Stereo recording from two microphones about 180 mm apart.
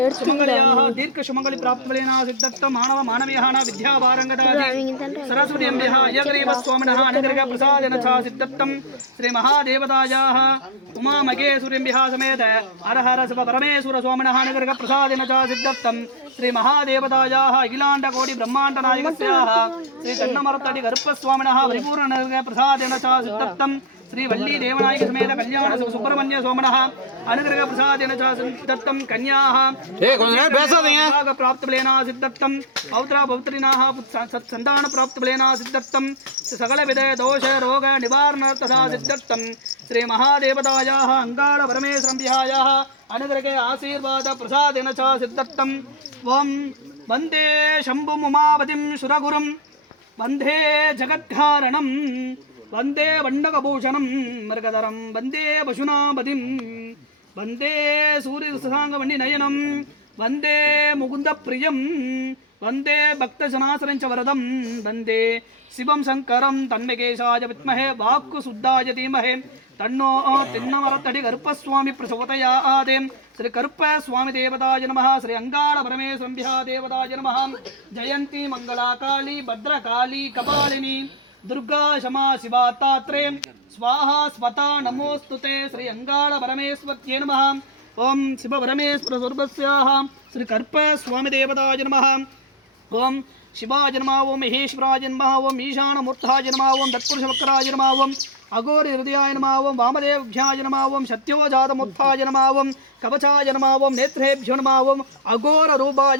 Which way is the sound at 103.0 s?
50° right (ahead or behind).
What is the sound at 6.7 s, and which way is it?
A man's voice, 90° right.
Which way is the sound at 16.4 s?
50° right (ahead or behind).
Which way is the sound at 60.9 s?
55° right (ahead or behind).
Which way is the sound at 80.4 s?
30° right (ahead or behind).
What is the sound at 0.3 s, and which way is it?
Speech, 45° right (ahead or behind).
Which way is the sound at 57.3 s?
50° right (ahead or behind).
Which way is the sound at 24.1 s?
50° right (ahead or behind).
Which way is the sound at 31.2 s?
60° right (ahead or behind).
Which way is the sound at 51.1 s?
55° right (ahead or behind).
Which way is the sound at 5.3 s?
65° right (ahead or behind).